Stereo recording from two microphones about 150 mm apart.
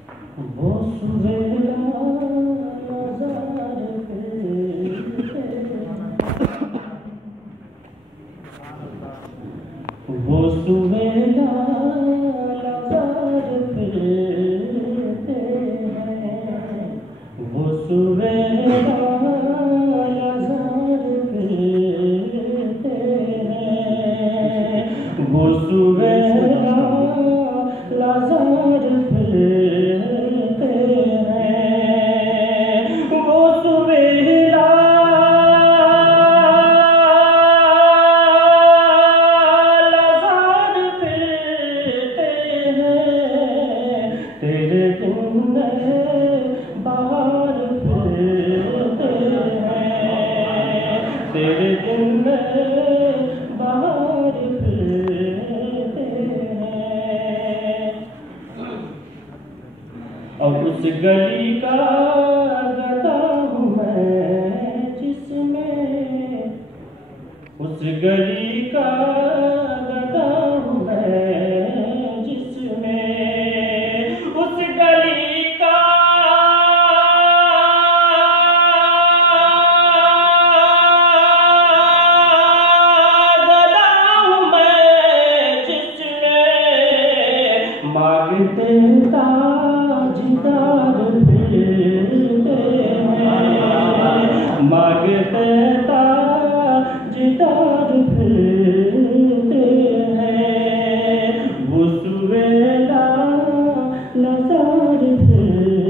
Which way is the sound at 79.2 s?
45° right (ahead or behind).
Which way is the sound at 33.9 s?
40° right (ahead or behind).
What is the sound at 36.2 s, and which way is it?
Music, 30° right (ahead or behind).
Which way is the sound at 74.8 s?
50° right (ahead or behind).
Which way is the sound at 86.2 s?
45° right (ahead or behind).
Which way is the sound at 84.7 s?
45° right (ahead or behind).